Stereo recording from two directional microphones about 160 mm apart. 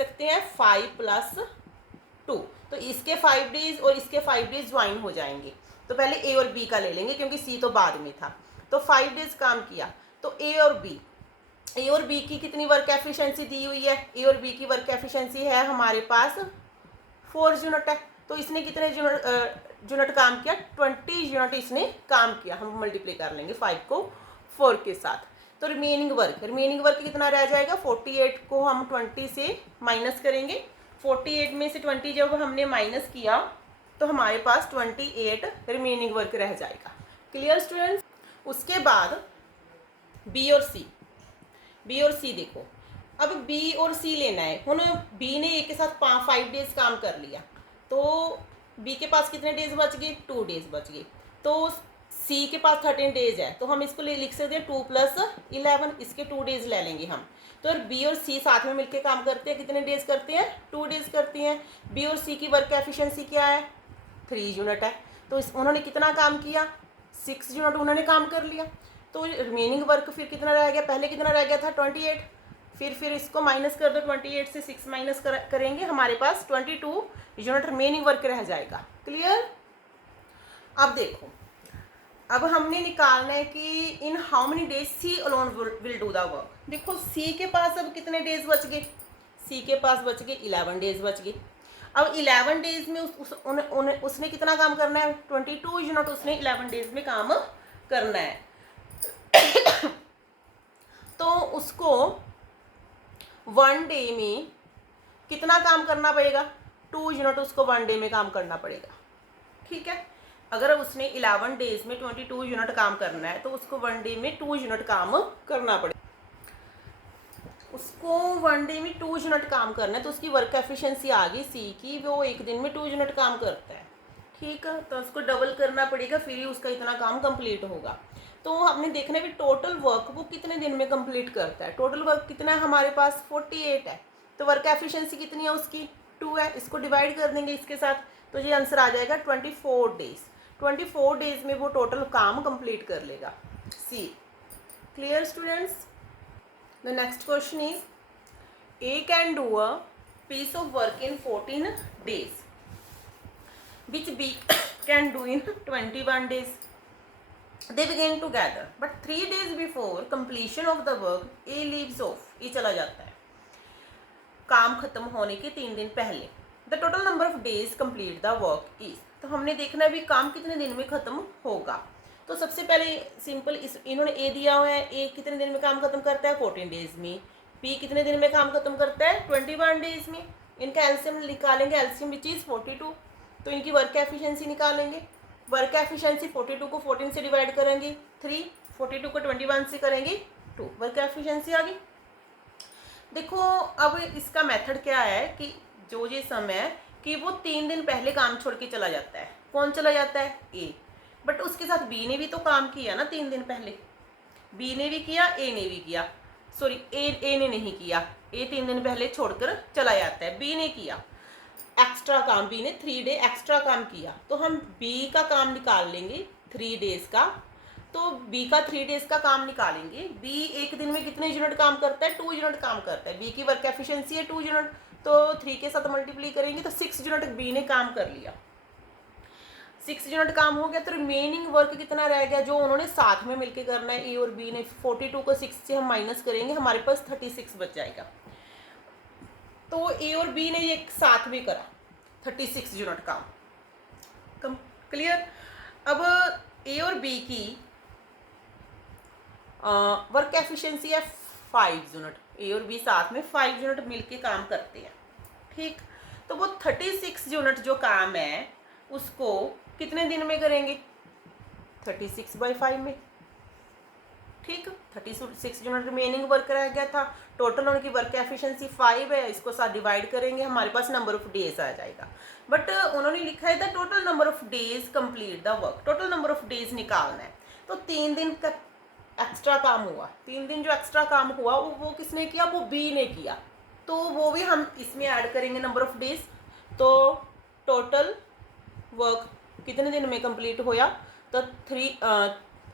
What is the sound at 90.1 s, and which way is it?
Speech, 25° left (ahead or behind).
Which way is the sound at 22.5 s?
20° left (ahead or behind).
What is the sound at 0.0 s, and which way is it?
A woman's voice, 35° left (ahead or behind).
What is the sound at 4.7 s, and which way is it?
A woman's voice, 15° left (ahead or behind).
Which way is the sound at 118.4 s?
10° left (ahead or behind).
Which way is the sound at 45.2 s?
40° left (ahead or behind).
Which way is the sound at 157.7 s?
15° left (ahead or behind).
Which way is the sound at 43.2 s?
40° left (ahead or behind).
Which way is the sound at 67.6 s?
25° left (ahead or behind).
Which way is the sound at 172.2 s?
30° left (ahead or behind).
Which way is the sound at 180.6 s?
35° left (ahead or behind).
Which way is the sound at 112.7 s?
5° left (ahead or behind).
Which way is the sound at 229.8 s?
Centre (ahead or behind).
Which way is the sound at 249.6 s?
25° left (ahead or behind).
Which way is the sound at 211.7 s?
35° left (ahead or behind).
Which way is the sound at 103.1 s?
25° left (ahead or behind).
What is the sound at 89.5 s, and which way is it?
A woman's voice, 30° left (ahead or behind).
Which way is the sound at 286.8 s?
35° left (ahead or behind).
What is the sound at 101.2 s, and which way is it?
Speech, 25° left (ahead or behind).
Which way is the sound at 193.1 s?
15° left (ahead or behind).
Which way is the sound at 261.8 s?
20° left (ahead or behind).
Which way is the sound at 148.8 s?
15° left (ahead or behind).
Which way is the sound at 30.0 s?
5° left (ahead or behind).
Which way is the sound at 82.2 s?
15° left (ahead or behind).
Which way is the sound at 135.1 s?
25° left (ahead or behind).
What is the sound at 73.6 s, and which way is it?
A woman's voice, centre (ahead or behind).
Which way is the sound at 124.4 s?
15° left (ahead or behind).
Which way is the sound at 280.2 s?
15° left (ahead or behind).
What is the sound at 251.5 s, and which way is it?
A woman's voice, 15° left (ahead or behind).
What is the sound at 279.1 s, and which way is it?
A woman's voice, 30° left (ahead or behind).